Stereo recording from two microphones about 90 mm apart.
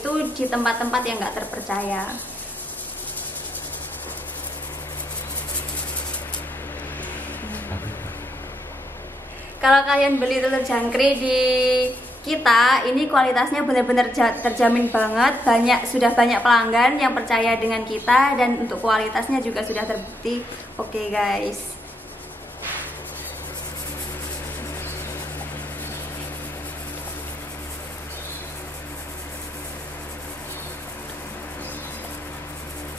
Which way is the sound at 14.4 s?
20° left (ahead or behind).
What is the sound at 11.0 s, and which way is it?
Mantra, 10° right (ahead or behind).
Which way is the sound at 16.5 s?
Centre (ahead or behind).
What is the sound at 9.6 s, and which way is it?
A woman's voice, 5° right (ahead or behind).